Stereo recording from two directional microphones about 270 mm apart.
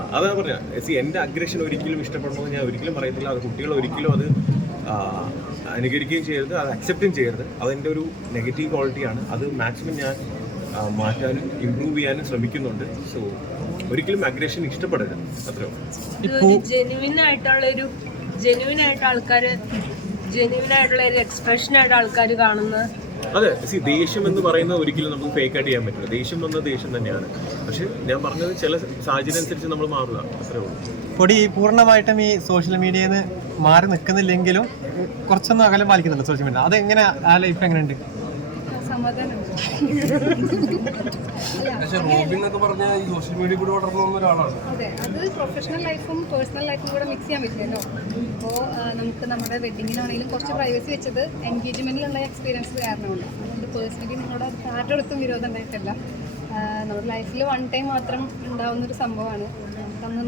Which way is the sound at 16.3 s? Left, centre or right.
Centre.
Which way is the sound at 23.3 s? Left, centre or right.
Centre.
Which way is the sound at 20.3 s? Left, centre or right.
Centre.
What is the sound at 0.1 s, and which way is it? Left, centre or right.
A man's voice, centre.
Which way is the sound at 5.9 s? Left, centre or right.
Centre.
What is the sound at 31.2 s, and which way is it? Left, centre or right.
Speech, right.